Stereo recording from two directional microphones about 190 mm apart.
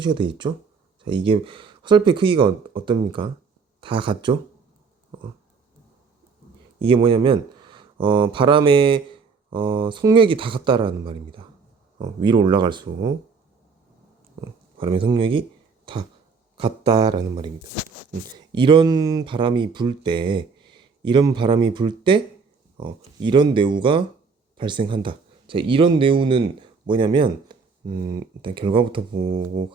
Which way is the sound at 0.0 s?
25° right (ahead or behind).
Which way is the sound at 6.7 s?
30° right (ahead or behind).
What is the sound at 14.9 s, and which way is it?
Speech, 25° right (ahead or behind).